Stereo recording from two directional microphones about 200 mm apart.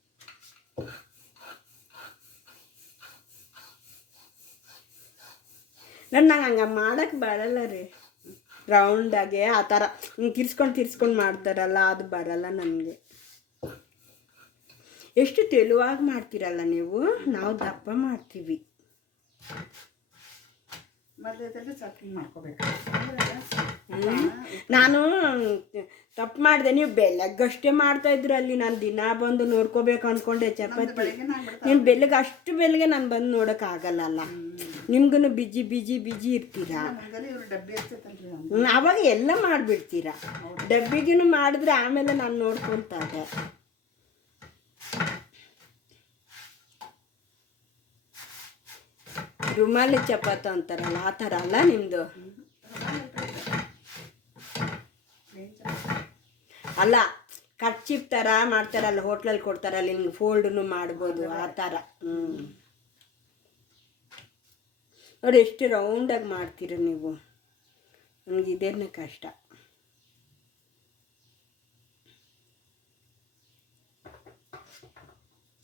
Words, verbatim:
ನಾನು ನಂಗೆ ಹಂಗೆ ಮಾಡೋಕ್ಕೆ ಬರಲ್ಲ ರೀ, ರೌಂಡಾಗೆ ಆ ಥರ ತಿರ್ಸ್ಕೊಂಡು ತಿರ್ಸ್ಕೊಂಡು ಮಾಡ್ತಾರಲ್ಲ ಅದು ಬರಲ್ಲ ನನಗೆ. ಎಷ್ಟು ತೆಳುವಾಗಿ ಮಾಡ್ತೀರಲ್ಲ ನೀವು, ನಾವು ದಪ್ಪ ಮಾಡ್ತೀವಿ. ನಾನು ತಪ್ಪು ಮಾಡಿದೆ, ನೀವು ಬೆಳಗ್ಗಷ್ಟೇ ಮಾಡ್ತಾಯಿದ್ರು ಅಲ್ಲಿ. ನಾನು ದಿನ ಬಂದು ನೋಡ್ಕೋಬೇಕು ಅಂದ್ಕೊಂಡೆ ಚಪಾತಿ. ನೀವು ಬೆಳಗ್ಗೆ ಅಷ್ಟು ಬೆಳಗ್ಗೆ ನಾನು ಬಂದು ನೋಡೋಕ್ಕಾಗಲ್ಲ, ನಿಮ್ಗೂ ಬಿಜಿ ಬಿಜಿ ಬಿಜಿ ಇರ್ತೀರಾ. ಅವಾಗ ಎಲ್ಲ ಮಾಡಿಬಿಡ್ತೀರಾ. ಡಬ್ಬಿಗೂ ಮಾಡಿದ್ರೆ ಆಮೇಲೆ ನಾನು ನೋಡ್ಕೊತಾರೆ. ರುಮಾಲಿ ಚಪಾತಿ ಅಂತಾರಲ್ಲ ಆ ಥರ ಅಲ್ಲ ನಿಮ್ಮದು? ಅಲ್ಲ, ಕರ್ಚಿಪ್ ಥರ ಮಾಡ್ತಾರಲ್ಲ, ಹೋಟ್ಲಲ್ಲಿ ಕೊಡ್ತಾರಲ್ಲ, ನಿಮ್ಗೆ ಫೋಲ್ಡನ್ನು ಮಾಡ್ಬೋದು ಆ ಥರ. ಹ್ಞೂ ನೋಡಿ ಎಷ್ಟು ರೌಂಡಾಗಿ ಮಾಡ್ತೀರ ನೀವು. ನನಗೆ ಇದೇನೇ ಕಷ್ಟ.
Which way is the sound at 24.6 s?
45° left (ahead or behind).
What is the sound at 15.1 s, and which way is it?
Speech, 45° left (ahead or behind).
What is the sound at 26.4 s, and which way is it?
Speech, 35° left (ahead or behind).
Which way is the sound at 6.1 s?
40° left (ahead or behind).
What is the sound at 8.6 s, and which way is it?
Speech, 40° left (ahead or behind).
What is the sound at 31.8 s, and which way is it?
Speech, 35° left (ahead or behind).